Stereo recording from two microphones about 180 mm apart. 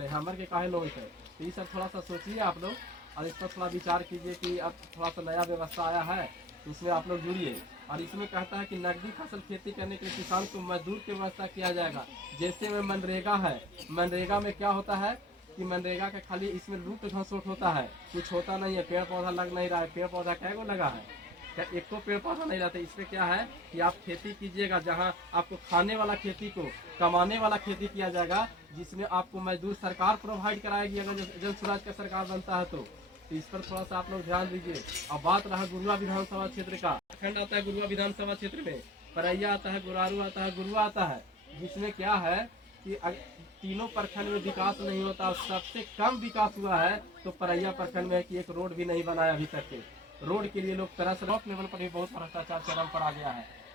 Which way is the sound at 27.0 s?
35° right (ahead or behind).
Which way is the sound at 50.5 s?
35° right (ahead or behind).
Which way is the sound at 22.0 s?
50° right (ahead or behind).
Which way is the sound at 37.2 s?
65° right (ahead or behind).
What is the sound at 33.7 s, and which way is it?
Speech, 25° right (ahead or behind).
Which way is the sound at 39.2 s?
50° right (ahead or behind).